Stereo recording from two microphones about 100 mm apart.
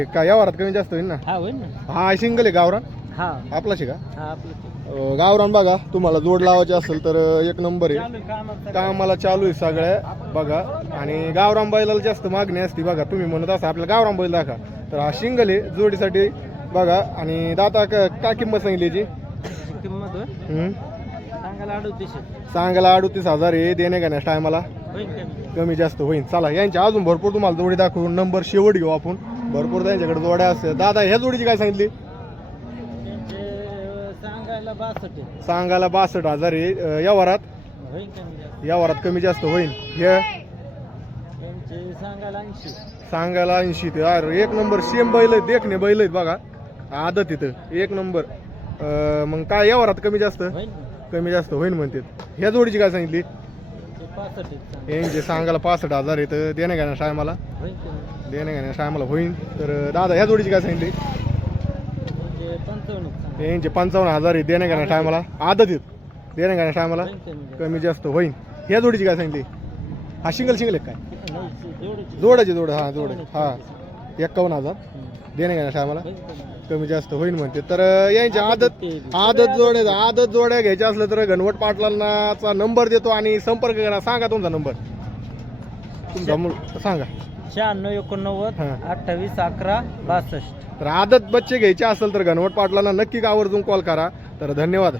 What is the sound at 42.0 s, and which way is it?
Speech, 45° right (ahead or behind).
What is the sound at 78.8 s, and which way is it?
Speech, 50° right (ahead or behind).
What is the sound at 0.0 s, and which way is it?
A man's voice, 25° right (ahead or behind).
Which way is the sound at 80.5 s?
30° right (ahead or behind).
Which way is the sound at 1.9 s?
25° right (ahead or behind).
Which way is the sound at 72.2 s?
35° right (ahead or behind).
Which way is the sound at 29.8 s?
25° right (ahead or behind).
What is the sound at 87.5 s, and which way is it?
Speech, 45° right (ahead or behind).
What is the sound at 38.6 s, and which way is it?
Speech, 25° right (ahead or behind).